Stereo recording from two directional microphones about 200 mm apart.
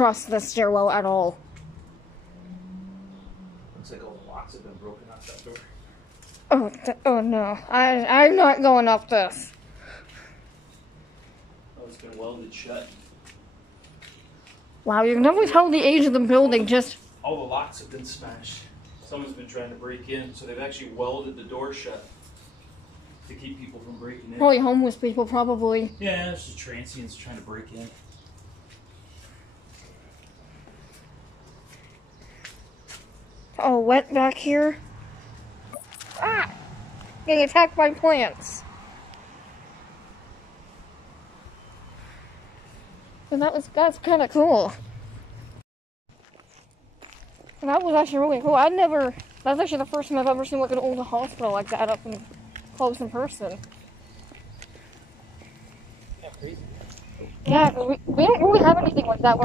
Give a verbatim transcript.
trust the stairwell at all. Looks like all the locks have been broken off that door. Oh, oh no. I, I'm not going up this. Oh, it's been welded shut. Wow, you can definitely tell the age of the building just... All the locks have been smashed. Someone's been trying to break in, so they've actually welded the door shut to keep people from breaking in. Probably homeless people, probably. Yeah, it's just transients trying to break in. All wet back here. Ah! Getting attacked by plants. And that was, that's kind of cool. And that was actually really cool. I'd never, that's actually the first time I've ever seen like an old hospital like that up and close in person. Yeah, crazy. Yeah, we, we don't really have anything like that.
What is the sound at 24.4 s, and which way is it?
Speech, 20° left (ahead or behind).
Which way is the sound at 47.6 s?
5° right (ahead or behind).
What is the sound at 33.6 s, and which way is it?
A woman's voice, 10° left (ahead or behind).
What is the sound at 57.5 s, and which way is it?
Speech, 10° right (ahead or behind).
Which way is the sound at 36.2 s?
10° right (ahead or behind).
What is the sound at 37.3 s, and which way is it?
A woman's voice, 5° left (ahead or behind).